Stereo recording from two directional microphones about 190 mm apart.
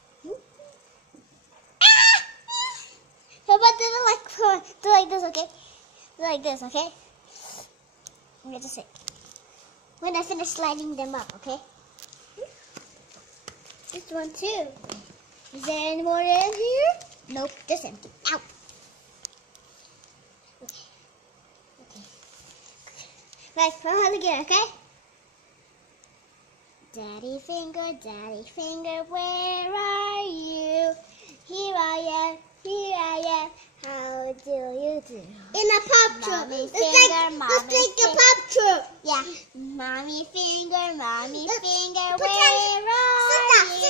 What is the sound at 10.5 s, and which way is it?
A woman's voice, 30° left (ahead or behind).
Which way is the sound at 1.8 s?
25° left (ahead or behind).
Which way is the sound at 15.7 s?
35° left (ahead or behind).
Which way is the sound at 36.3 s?
15° left (ahead or behind).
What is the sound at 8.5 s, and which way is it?
A woman's voice, 35° left (ahead or behind).